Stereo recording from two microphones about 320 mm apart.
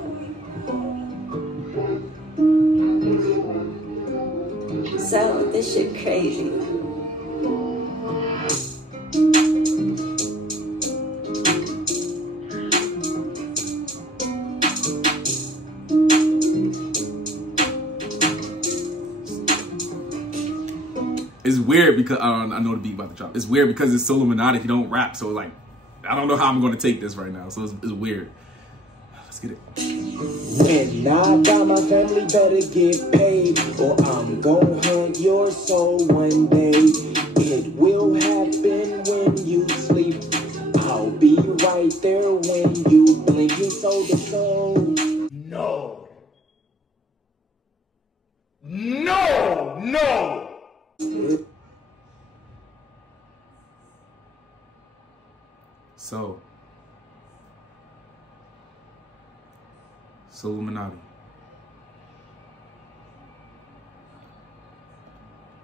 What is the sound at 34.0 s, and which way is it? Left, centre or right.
Music, right.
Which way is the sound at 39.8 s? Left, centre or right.
Right.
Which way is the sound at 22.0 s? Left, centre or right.
Centre.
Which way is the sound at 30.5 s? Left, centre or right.
Right.